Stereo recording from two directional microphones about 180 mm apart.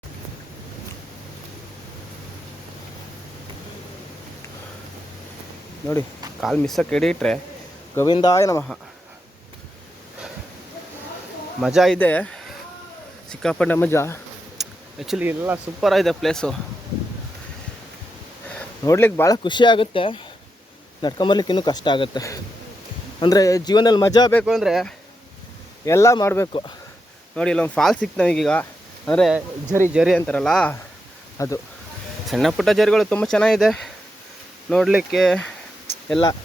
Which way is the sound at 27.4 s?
5° left (ahead or behind).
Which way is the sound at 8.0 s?
25° left (ahead or behind).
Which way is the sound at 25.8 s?
15° left (ahead or behind).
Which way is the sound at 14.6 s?
Centre (ahead or behind).